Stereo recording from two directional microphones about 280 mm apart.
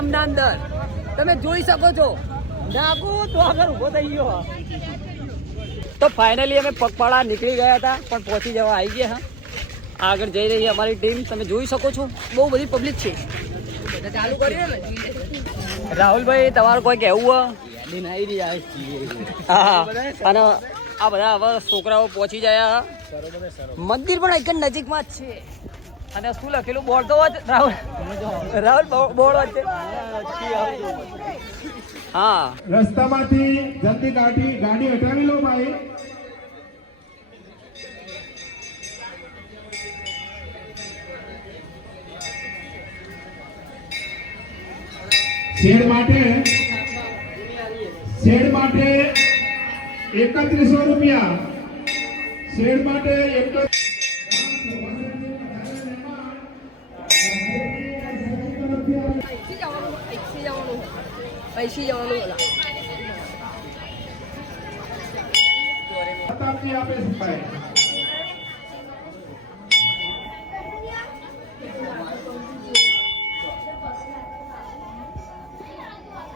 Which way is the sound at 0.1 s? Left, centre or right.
Centre.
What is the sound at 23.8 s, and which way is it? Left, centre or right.
Speech, centre.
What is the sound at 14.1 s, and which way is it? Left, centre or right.
Speech, left.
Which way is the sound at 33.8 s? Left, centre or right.
Left.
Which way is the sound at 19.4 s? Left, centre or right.
Centre.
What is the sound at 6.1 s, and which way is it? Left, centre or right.
Speech, centre.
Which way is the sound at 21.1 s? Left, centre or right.
Centre.